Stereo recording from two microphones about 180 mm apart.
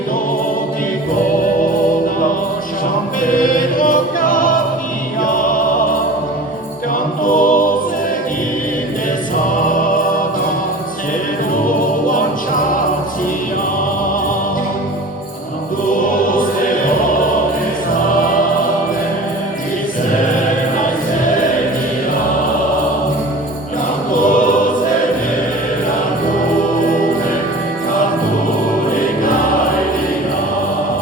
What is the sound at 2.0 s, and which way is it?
Music, 50° left (ahead or behind).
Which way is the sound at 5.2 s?
50° left (ahead or behind).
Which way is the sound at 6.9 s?
50° left (ahead or behind).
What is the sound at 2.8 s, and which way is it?
Singing, 50° left (ahead or behind).